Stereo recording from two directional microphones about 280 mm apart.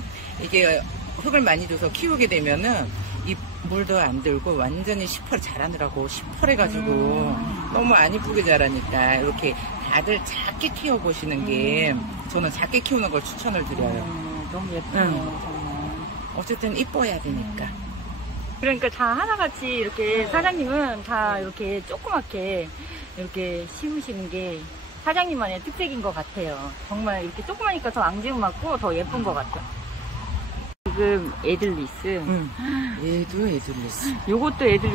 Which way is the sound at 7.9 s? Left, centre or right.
Right.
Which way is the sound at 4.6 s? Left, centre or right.
Right.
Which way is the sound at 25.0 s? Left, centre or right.
Centre.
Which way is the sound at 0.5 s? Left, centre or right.
Right.